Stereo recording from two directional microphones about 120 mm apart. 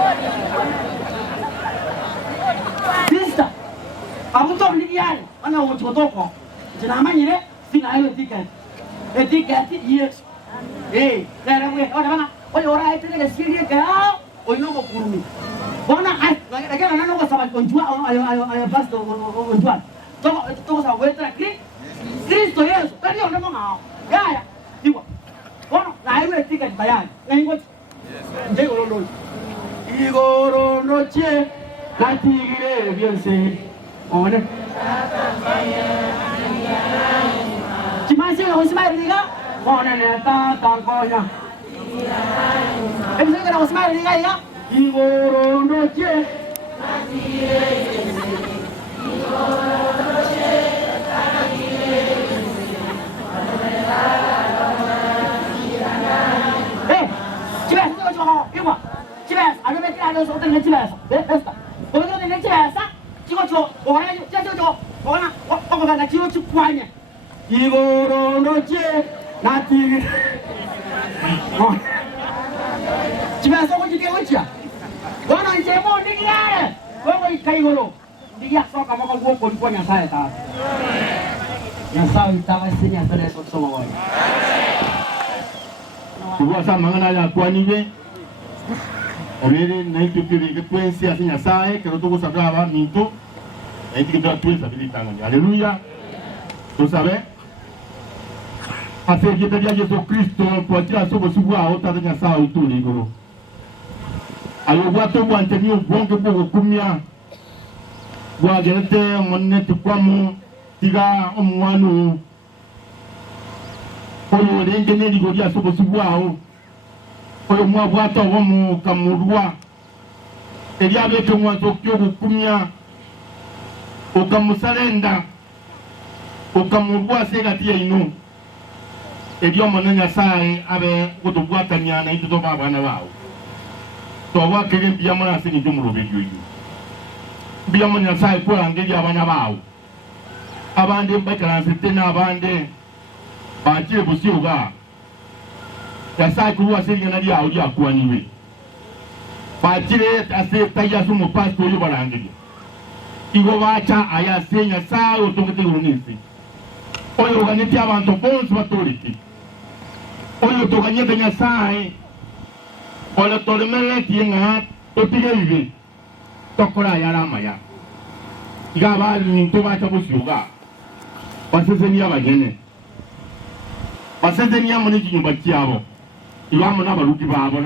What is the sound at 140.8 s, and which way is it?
A man's voice, 35° left (ahead or behind).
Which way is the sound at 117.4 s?
30° left (ahead or behind).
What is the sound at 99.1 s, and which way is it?
A man's voice, 30° left (ahead or behind).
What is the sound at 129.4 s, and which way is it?
Speech, 35° left (ahead or behind).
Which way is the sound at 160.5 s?
30° left (ahead or behind).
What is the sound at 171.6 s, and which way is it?
Speech, 40° left (ahead or behind).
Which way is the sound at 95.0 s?
30° left (ahead or behind).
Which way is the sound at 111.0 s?
30° left (ahead or behind).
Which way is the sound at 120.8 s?
30° left (ahead or behind).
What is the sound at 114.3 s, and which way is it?
Speech, 35° left (ahead or behind).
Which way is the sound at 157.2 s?
30° left (ahead or behind).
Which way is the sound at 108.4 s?
40° left (ahead or behind).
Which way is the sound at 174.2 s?
30° left (ahead or behind).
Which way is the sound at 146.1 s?
30° left (ahead or behind).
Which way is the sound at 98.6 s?
15° left (ahead or behind).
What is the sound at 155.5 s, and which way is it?
Speech, 35° left (ahead or behind).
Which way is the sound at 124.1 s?
30° left (ahead or behind).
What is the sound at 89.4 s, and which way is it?
A man's voice, 35° left (ahead or behind).